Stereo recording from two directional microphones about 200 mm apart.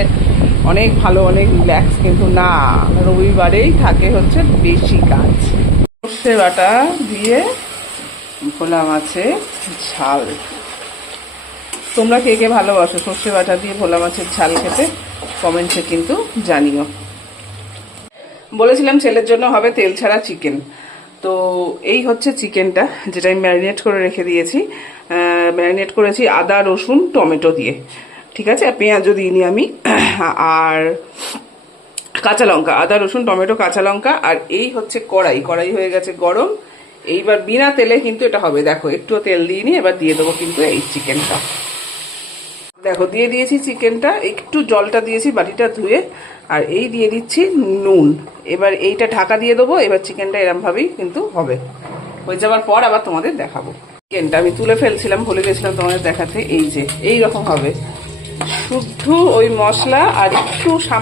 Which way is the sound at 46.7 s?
45° left (ahead or behind).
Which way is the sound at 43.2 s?
50° left (ahead or behind).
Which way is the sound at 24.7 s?
5° left (ahead or behind).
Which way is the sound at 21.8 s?
10° left (ahead or behind).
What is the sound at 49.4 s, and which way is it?
A woman's voice, 45° left (ahead or behind).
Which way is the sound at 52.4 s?
25° left (ahead or behind).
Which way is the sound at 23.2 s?
10° left (ahead or behind).